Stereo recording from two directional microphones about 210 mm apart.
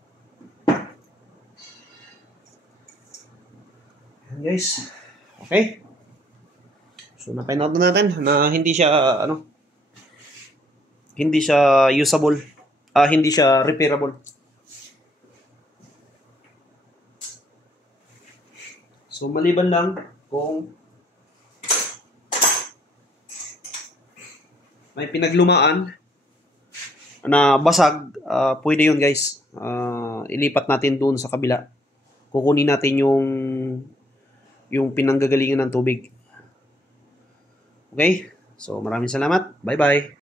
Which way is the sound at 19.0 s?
50° left (ahead or behind).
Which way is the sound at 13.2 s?
15° left (ahead or behind).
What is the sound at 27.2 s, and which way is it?
Speech, 5° left (ahead or behind).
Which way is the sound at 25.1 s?
55° left (ahead or behind).